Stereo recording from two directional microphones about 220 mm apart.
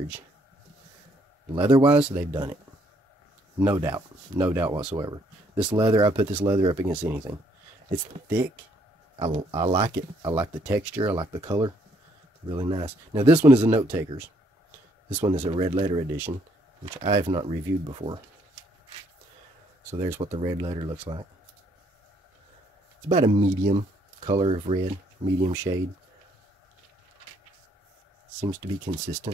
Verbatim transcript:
Leather-wise, they've done it. No doubt. No doubt whatsoever. This leather, I put this leather up against anything. It's thick. I, I like it. I like the texture. I like the color. Really nice. Now, this one is a Note Takers. This one is a red letter edition, which I have not reviewed before. So there's what the red letter looks like. It's about a medium color of red, medium shade. Seems to be consistent.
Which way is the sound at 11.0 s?
20° right (ahead or behind).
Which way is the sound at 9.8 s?
10° right (ahead or behind).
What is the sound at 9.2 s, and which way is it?
Speech, 25° right (ahead or behind).